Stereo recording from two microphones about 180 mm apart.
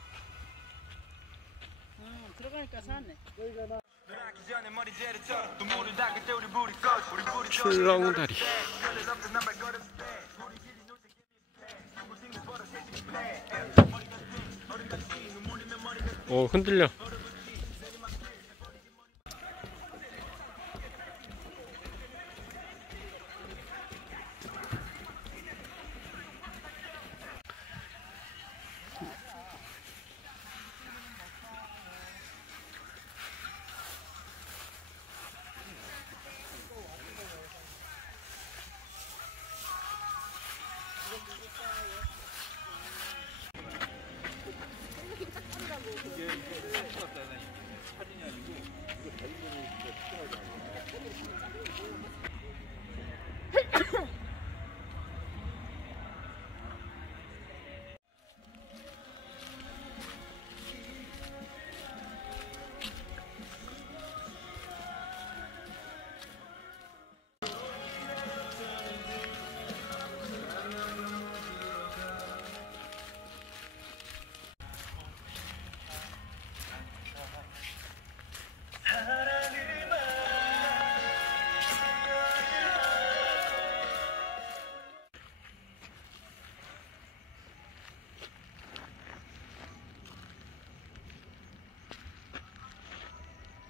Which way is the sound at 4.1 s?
90° right.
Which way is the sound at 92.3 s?
20° left (ahead or behind).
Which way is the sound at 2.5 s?
55° left (ahead or behind).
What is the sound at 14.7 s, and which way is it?
Music, 15° left (ahead or behind).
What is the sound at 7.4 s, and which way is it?
Speech, 5° right (ahead or behind).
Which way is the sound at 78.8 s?
85° right.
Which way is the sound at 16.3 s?
5° right (ahead or behind).